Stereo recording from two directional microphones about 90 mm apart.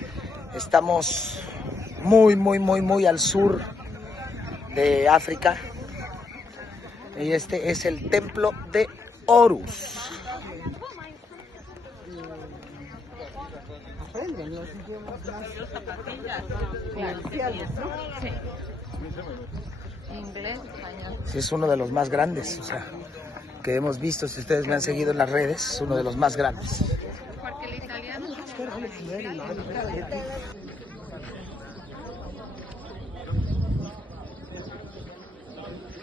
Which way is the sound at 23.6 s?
30° right (ahead or behind).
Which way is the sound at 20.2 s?
35° right (ahead or behind).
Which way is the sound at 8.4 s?
Centre (ahead or behind).